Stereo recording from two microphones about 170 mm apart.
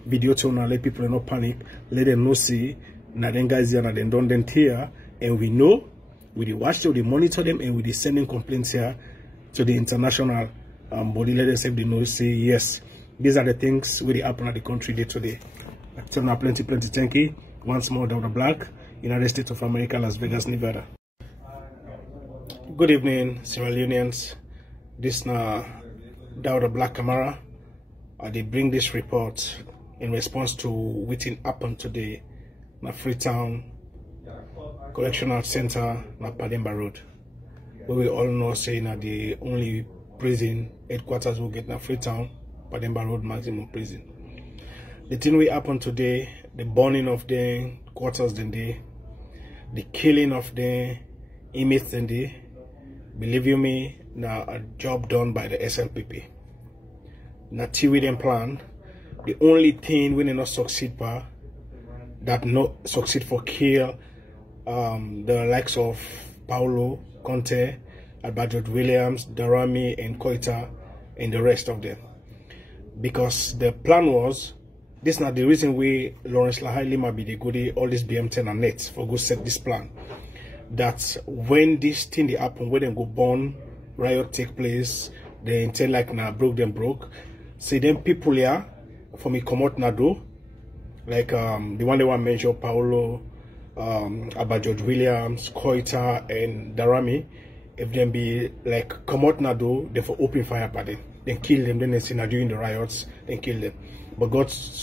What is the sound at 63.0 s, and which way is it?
Speech, 10° right (ahead or behind).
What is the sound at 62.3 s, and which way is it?
Speech, 10° right (ahead or behind).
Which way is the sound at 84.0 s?
10° right (ahead or behind).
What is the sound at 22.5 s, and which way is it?
Speech, 10° right (ahead or behind).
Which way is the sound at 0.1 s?
15° right (ahead or behind).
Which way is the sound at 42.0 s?
10° right (ahead or behind).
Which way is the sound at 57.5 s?
10° right (ahead or behind).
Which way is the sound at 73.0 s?
10° right (ahead or behind).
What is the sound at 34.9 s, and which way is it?
Speech, 10° right (ahead or behind).